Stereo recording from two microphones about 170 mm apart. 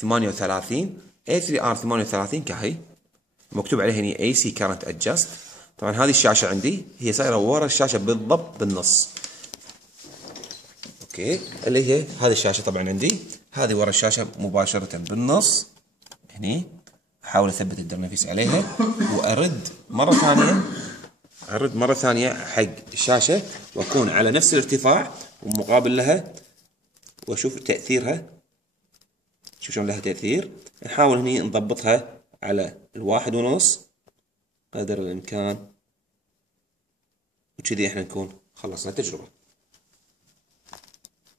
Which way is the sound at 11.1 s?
5° right (ahead or behind).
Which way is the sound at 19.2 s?
40° right (ahead or behind).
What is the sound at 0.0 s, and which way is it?
A man's voice, 5° right (ahead or behind).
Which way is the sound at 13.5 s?
55° right (ahead or behind).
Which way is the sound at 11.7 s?
30° right (ahead or behind).